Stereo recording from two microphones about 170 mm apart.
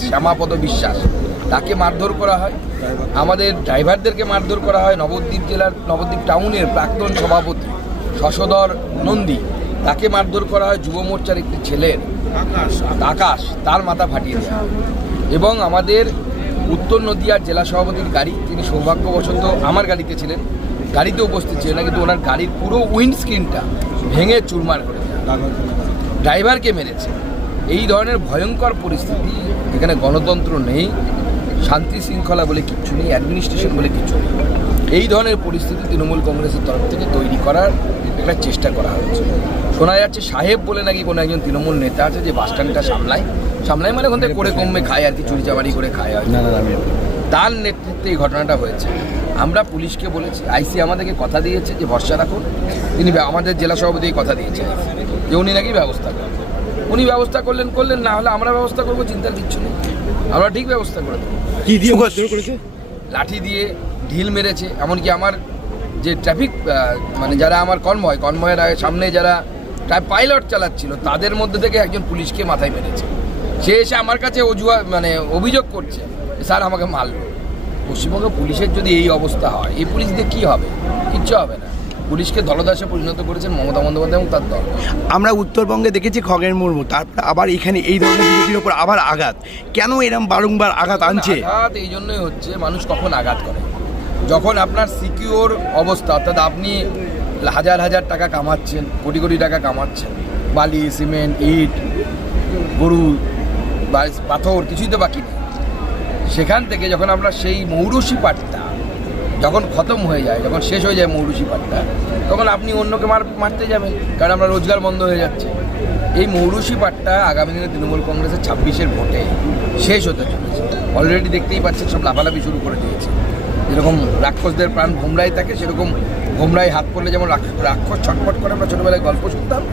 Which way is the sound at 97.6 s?
5° right (ahead or behind).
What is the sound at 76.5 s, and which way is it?
A man's voice, centre (ahead or behind).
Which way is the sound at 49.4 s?
35° right (ahead or behind).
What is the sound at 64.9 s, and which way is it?
A man's voice, centre (ahead or behind).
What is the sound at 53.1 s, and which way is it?
A man's voice, centre (ahead or behind).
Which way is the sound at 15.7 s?
30° right (ahead or behind).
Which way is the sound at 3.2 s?
30° right (ahead or behind).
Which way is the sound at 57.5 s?
35° right (ahead or behind).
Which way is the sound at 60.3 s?
Centre (ahead or behind).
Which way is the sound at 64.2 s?
Centre (ahead or behind).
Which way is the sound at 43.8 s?
30° right (ahead or behind).